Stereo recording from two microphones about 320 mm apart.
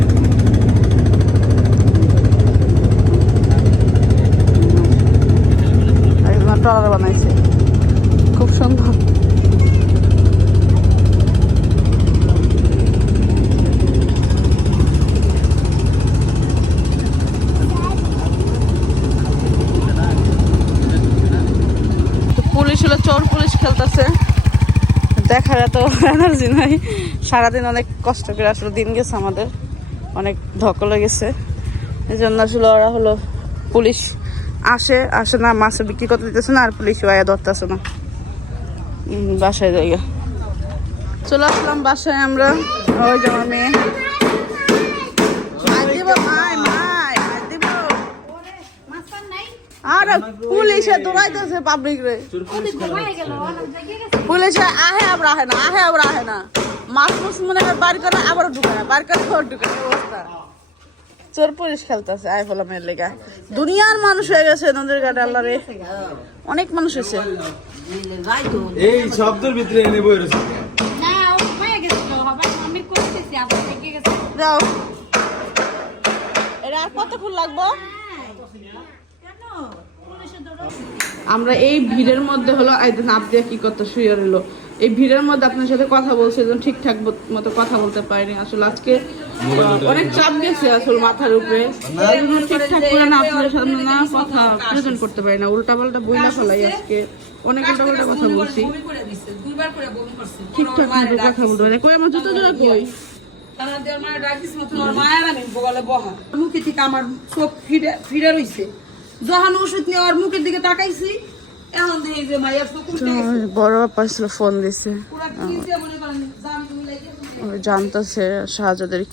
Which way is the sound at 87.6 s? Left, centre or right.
Centre.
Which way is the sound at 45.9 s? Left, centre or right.
Centre.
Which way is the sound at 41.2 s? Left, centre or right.
Centre.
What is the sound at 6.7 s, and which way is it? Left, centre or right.
Vehicle, centre.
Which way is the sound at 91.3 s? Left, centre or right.
Centre.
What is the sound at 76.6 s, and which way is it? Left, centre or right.
A woman's voice, right.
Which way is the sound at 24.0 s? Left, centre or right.
Centre.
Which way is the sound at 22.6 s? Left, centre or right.
Centre.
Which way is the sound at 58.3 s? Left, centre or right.
Centre.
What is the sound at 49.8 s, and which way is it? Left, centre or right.
A woman's voice, centre.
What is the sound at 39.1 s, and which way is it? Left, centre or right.
Speech, centre.